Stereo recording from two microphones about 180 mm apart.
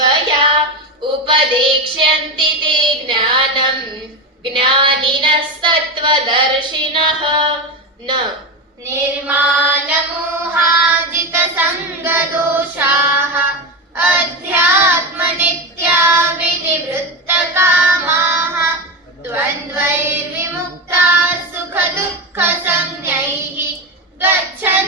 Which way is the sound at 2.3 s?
25° right (ahead or behind).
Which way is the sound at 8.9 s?
10° right (ahead or behind).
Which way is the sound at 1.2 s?
30° right (ahead or behind).